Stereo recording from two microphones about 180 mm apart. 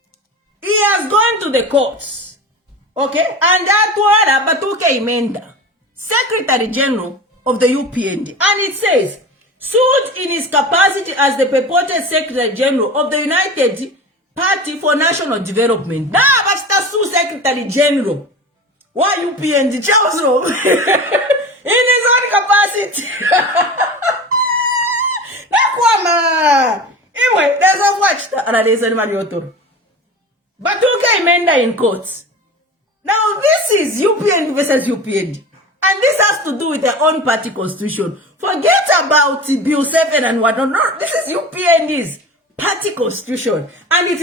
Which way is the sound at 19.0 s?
15° right (ahead or behind).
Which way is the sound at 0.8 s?
10° right (ahead or behind).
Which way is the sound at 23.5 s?
15° right (ahead or behind).